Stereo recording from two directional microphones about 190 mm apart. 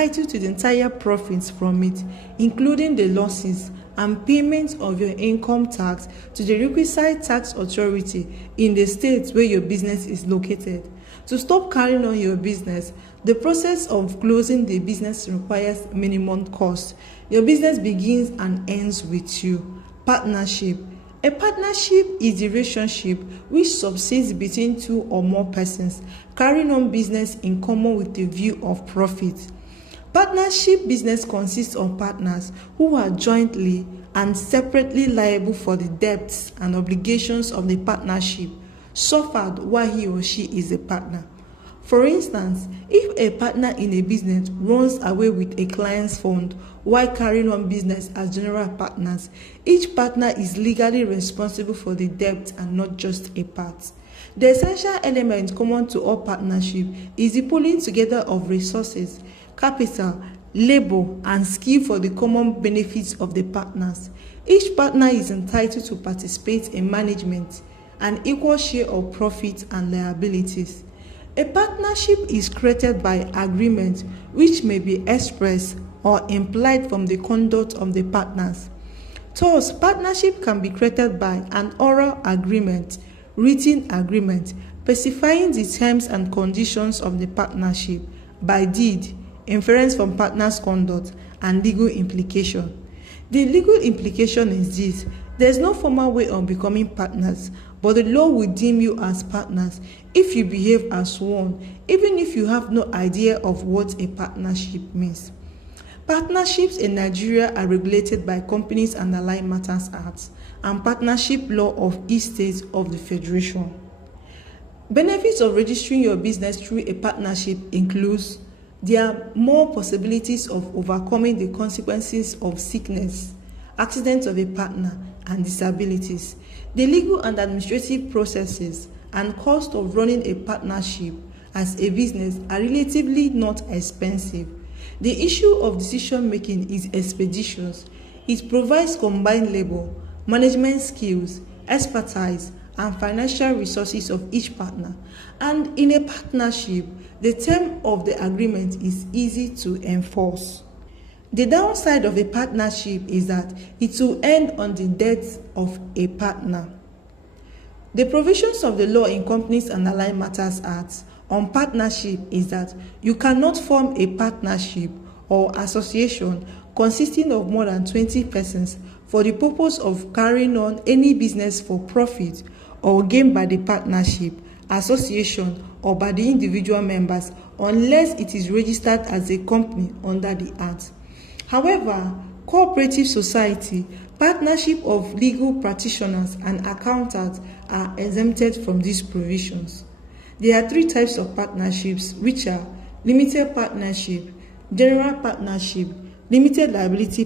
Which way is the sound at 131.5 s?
50° right (ahead or behind).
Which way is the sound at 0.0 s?
50° right (ahead or behind).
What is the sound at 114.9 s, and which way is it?
Speech, 50° right (ahead or behind).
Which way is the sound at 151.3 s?
50° right (ahead or behind).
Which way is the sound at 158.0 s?
50° right (ahead or behind).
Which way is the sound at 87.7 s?
50° right (ahead or behind).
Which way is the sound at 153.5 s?
50° right (ahead or behind).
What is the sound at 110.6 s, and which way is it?
Speech, 50° right (ahead or behind).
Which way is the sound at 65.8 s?
50° right (ahead or behind).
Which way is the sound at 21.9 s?
50° right (ahead or behind).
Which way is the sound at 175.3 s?
55° right (ahead or behind).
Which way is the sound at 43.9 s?
50° right (ahead or behind).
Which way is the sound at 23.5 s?
50° right (ahead or behind).